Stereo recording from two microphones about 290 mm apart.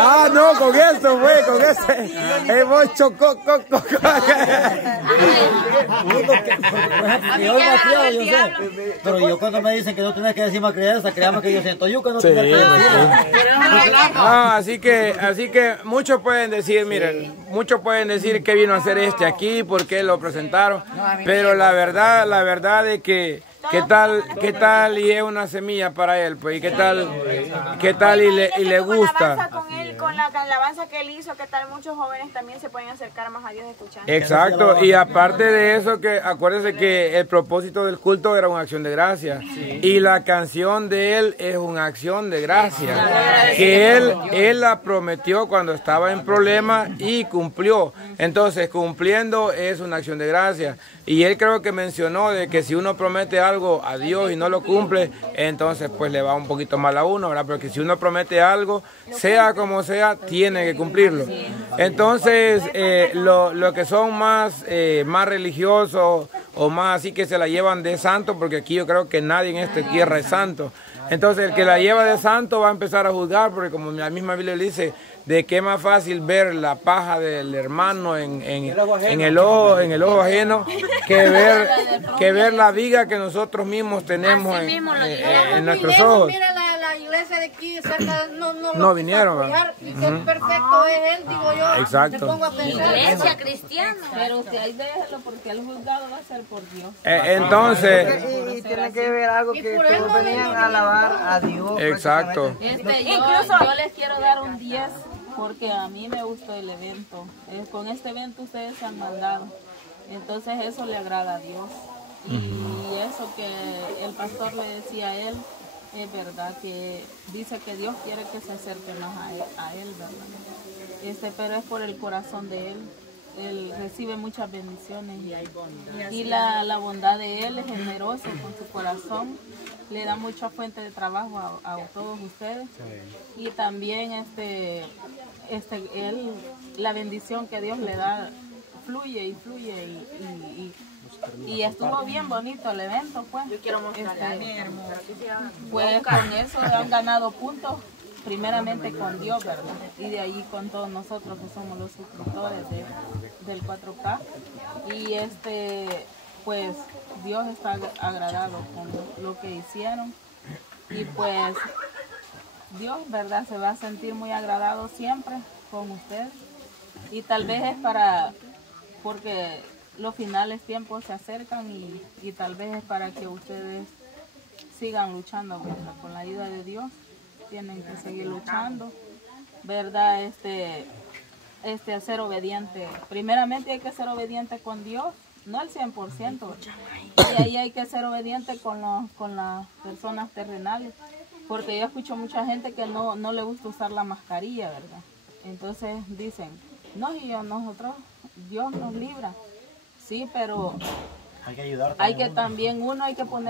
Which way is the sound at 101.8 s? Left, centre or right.
Centre.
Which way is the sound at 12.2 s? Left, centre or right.
Centre.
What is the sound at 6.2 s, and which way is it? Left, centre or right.
Speech, left.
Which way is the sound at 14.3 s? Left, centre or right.
Centre.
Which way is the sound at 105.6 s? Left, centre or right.
Centre.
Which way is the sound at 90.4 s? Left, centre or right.
Centre.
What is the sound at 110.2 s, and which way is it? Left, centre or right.
Speech, centre.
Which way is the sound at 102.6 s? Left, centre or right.
Right.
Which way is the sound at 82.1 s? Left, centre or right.
Centre.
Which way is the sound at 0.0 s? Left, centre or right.
Centre.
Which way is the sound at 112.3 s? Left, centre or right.
Centre.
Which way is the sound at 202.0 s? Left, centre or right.
Centre.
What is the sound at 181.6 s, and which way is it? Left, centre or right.
Speech, centre.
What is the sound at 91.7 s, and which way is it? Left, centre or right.
Speech, centre.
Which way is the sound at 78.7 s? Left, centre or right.
Right.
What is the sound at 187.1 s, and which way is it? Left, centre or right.
Speech, centre.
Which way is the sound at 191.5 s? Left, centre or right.
Centre.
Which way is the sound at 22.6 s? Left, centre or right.
Centre.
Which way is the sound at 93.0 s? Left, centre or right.
Left.